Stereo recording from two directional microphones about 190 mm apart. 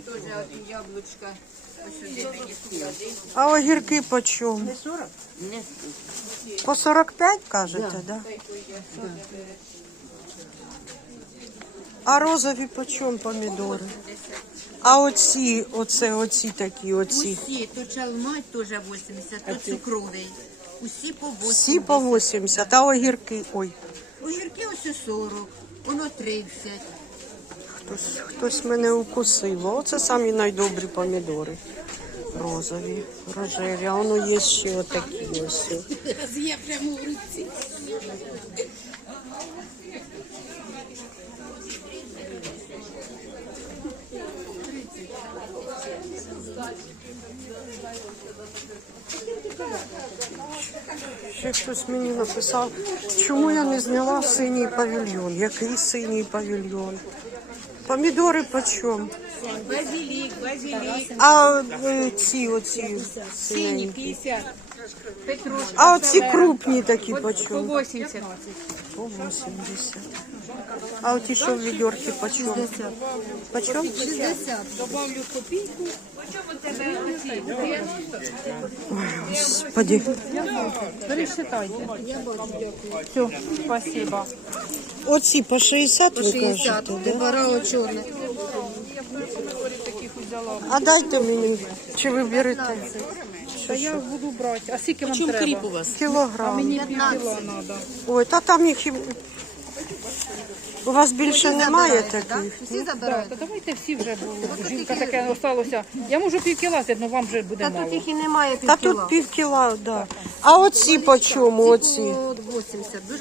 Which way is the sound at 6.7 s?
15° left (ahead or behind).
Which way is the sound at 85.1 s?
35° left (ahead or behind).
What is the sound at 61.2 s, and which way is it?
Speech, 15° left (ahead or behind).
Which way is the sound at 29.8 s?
15° left (ahead or behind).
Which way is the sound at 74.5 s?
50° left (ahead or behind).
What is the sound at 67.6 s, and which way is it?
Speech, 5° left (ahead or behind).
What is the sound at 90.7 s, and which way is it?
Speech, 20° left (ahead or behind).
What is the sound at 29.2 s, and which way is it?
Speech, 25° left (ahead or behind).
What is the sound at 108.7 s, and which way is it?
Speech, 30° left (ahead or behind).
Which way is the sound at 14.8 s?
35° left (ahead or behind).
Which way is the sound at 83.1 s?
15° right (ahead or behind).